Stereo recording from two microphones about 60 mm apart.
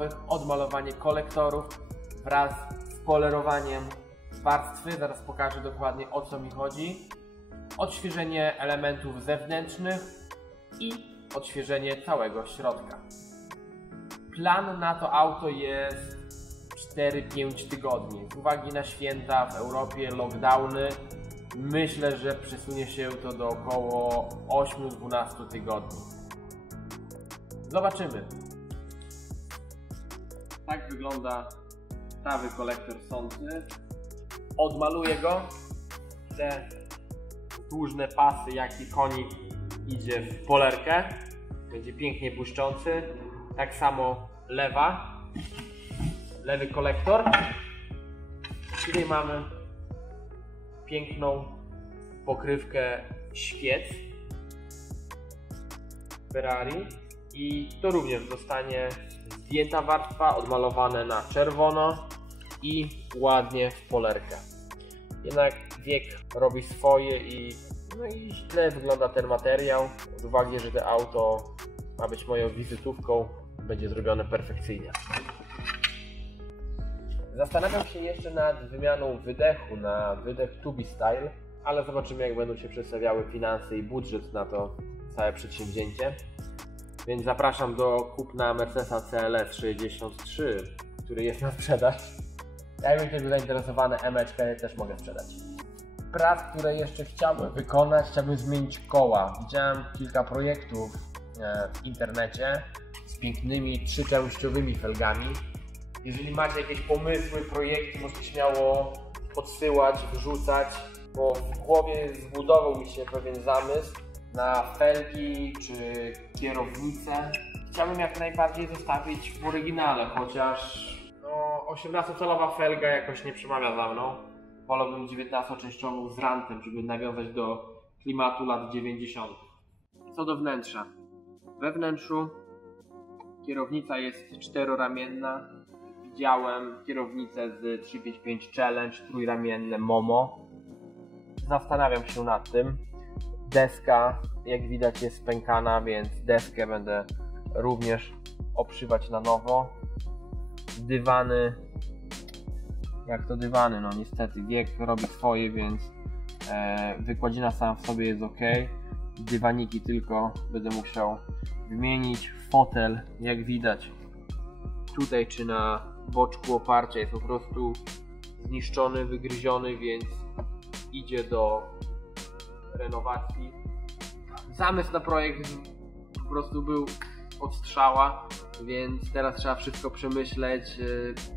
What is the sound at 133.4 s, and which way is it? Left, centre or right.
Speech, centre.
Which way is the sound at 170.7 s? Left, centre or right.
Centre.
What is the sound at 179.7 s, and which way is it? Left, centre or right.
Speech, centre.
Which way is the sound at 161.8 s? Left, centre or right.
Left.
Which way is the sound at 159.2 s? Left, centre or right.
Centre.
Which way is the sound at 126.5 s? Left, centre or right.
Left.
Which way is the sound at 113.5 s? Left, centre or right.
Centre.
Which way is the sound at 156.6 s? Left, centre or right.
Left.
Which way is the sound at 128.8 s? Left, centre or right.
Centre.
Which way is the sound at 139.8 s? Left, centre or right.
Left.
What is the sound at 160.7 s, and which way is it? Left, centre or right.
Speech, centre.